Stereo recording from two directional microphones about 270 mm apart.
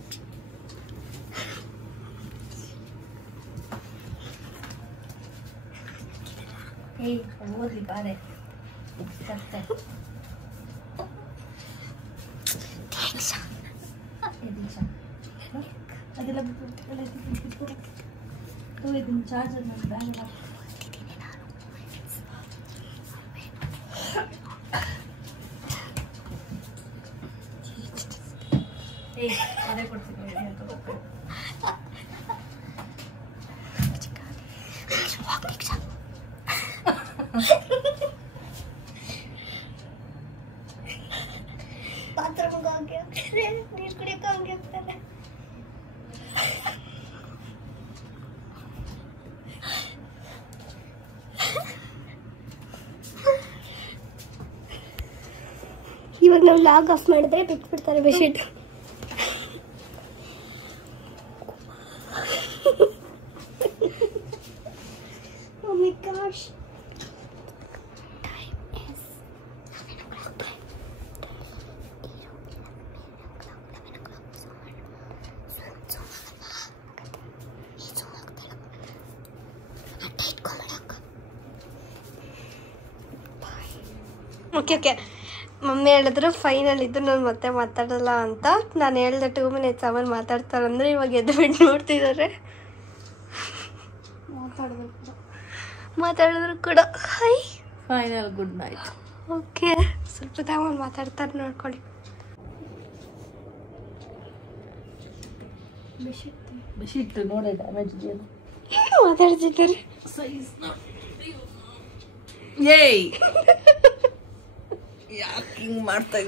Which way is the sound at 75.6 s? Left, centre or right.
Centre.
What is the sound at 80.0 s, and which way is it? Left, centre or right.
Whispering, centre.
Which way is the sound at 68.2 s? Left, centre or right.
Right.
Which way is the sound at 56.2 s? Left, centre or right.
Right.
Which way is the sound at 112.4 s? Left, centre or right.
Centre.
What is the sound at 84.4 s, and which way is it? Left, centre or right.
A woman's voice, centre.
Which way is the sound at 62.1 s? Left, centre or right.
Centre.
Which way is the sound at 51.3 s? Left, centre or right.
Centre.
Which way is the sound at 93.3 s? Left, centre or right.
Centre.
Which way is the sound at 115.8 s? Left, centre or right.
Centre.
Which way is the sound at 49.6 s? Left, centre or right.
Centre.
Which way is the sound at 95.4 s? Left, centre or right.
Centre.